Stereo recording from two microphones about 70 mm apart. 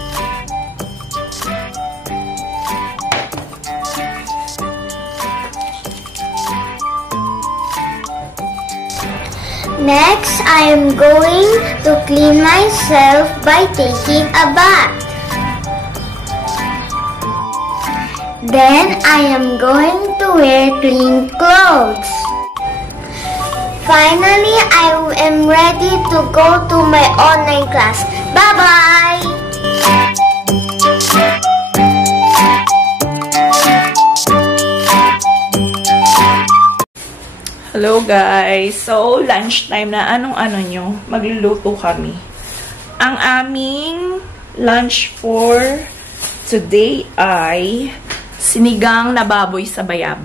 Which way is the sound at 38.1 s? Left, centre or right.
Centre.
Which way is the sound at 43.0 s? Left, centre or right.
Centre.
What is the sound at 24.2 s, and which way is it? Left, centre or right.
A child's voice, centre.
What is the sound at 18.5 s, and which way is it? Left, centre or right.
A child's voice, centre.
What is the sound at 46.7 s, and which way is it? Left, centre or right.
Speech, centre.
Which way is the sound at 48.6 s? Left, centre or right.
Centre.